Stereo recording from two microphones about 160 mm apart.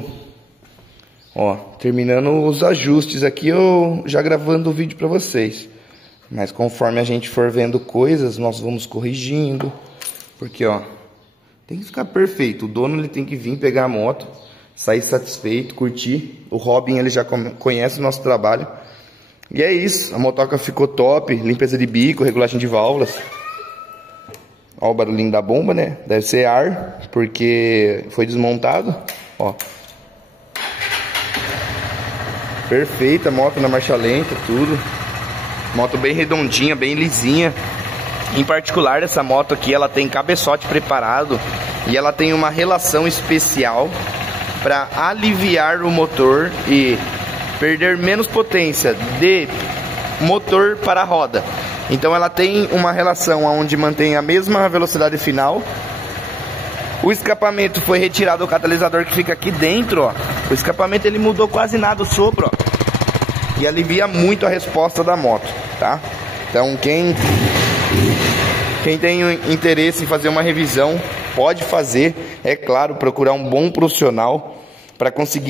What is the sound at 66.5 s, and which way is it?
Speech, 25° right (ahead or behind).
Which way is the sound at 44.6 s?
Centre (ahead or behind).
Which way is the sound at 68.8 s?
10° right (ahead or behind).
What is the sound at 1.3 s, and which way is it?
Speech, 5° right (ahead or behind).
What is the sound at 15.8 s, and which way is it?
A man's voice, 30° right (ahead or behind).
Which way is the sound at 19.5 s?
15° right (ahead or behind).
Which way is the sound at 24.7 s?
15° right (ahead or behind).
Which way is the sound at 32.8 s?
15° right (ahead or behind).